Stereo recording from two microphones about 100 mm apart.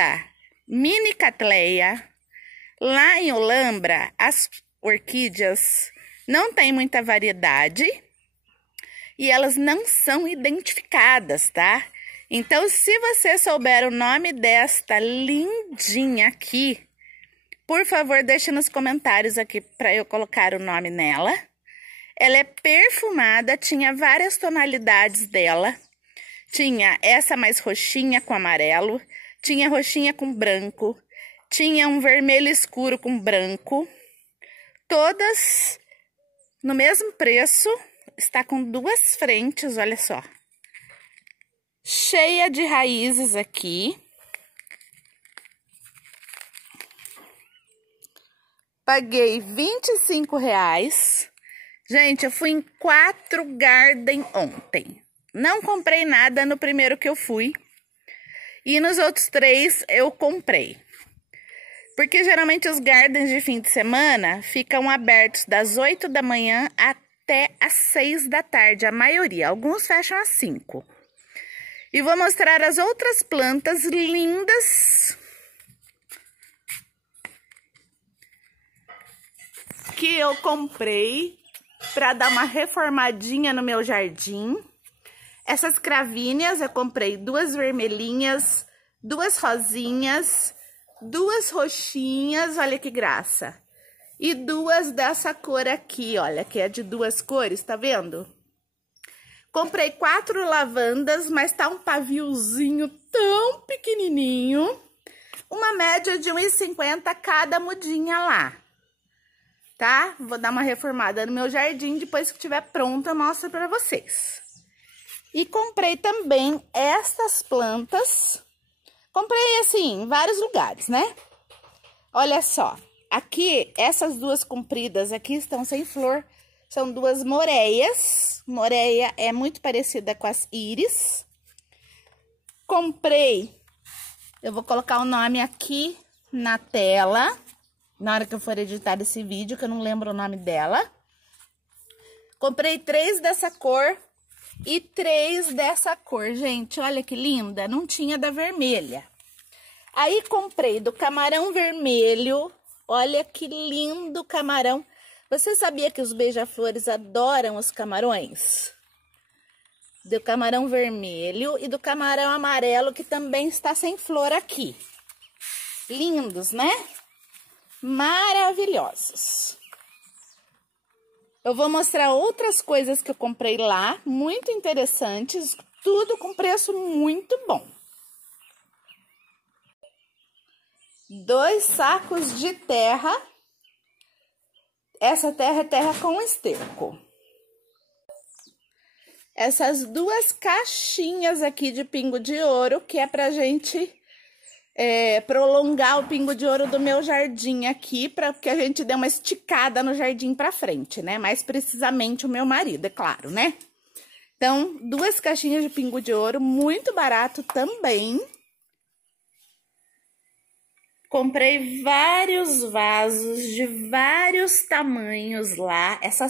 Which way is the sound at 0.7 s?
35° left (ahead or behind).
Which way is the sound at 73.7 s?
40° left (ahead or behind).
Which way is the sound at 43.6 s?
50° left (ahead or behind).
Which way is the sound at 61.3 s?
35° left (ahead or behind).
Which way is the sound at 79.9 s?
10° left (ahead or behind).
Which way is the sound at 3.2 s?
40° left (ahead or behind).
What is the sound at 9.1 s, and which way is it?
A woman's voice, 40° left (ahead or behind).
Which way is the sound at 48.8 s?
35° left (ahead or behind).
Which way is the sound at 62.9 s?
40° left (ahead or behind).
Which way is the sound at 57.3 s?
20° left (ahead or behind).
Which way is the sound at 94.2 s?
15° left (ahead or behind).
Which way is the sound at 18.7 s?
40° left (ahead or behind).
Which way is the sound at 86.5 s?
15° left (ahead or behind).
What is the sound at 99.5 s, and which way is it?
A woman's voice, 10° left (ahead or behind).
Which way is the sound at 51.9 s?
40° left (ahead or behind).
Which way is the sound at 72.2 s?
30° left (ahead or behind).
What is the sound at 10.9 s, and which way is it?
A woman's voice, 45° left (ahead or behind).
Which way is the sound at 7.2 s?
40° left (ahead or behind).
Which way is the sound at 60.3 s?
50° left (ahead or behind).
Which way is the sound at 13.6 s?
45° left (ahead or behind).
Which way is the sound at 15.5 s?
35° left (ahead or behind).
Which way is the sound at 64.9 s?
40° left (ahead or behind).